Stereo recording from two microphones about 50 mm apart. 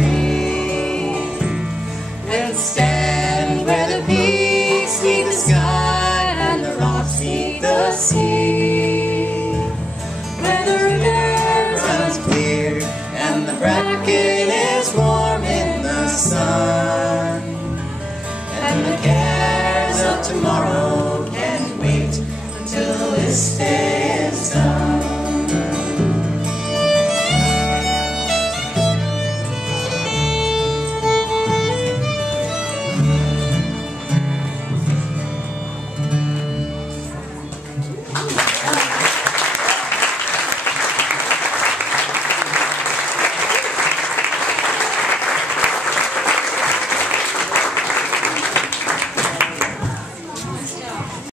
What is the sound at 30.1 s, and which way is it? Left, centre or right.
Music, centre.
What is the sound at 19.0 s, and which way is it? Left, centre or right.
Music, centre.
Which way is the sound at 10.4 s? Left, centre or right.
Centre.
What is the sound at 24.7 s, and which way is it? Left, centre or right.
Music, centre.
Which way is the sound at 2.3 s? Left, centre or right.
Centre.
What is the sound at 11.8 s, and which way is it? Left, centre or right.
Music, centre.